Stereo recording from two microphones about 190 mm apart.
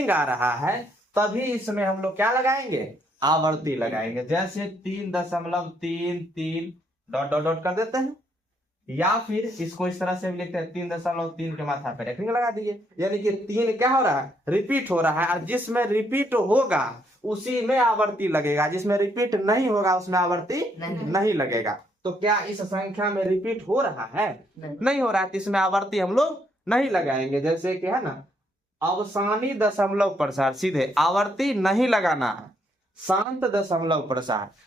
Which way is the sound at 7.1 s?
10° right (ahead or behind).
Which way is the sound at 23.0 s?
10° right (ahead or behind).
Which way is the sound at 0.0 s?
10° right (ahead or behind).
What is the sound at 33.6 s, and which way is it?
Speech, 25° right (ahead or behind).